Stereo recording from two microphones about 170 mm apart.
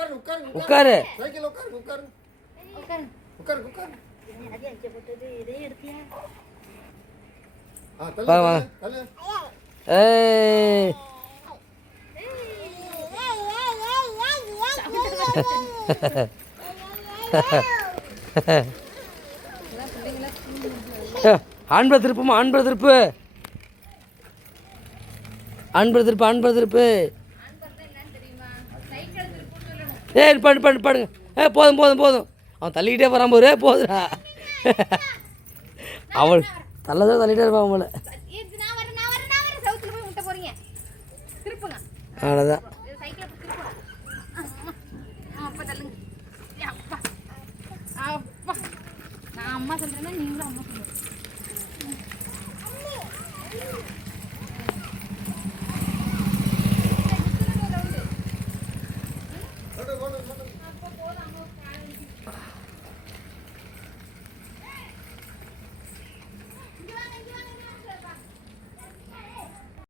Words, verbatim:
உட்காரு சைக்கிள் உட்காரு உட்காரு உட்காரு உட்காரு உட்காரு அது அங்க போட்டது இதே எடுத்தியா ஆ தள்ளு தள்ளு ஏய் ஆண்ப திருப்புமா ஆண்ப திருப்பு ஆண்ப திருப்பு ஆண்ப திருப்பு ஏ பண்ணு பண்ணு பாடுங்க ஏ போதும் போதும் போதும் அவன் தள்ளிக்கிட்டே போகிறான் போது போதுடா அவள் தள்ளதான் தள்ளிகிட்டே இருப்பான் போல அவ்வளோதான் அம்மா சொல்றேன்னா நீங்களும் அம்மா சொல்லுங்க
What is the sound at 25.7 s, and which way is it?
A man's voice, centre (ahead or behind).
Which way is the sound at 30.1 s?
Centre (ahead or behind).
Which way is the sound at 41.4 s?
10° left (ahead or behind).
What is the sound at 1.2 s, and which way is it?
Speech, 25° right (ahead or behind).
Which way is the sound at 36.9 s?
15° left (ahead or behind).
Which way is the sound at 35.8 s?
5° left (ahead or behind).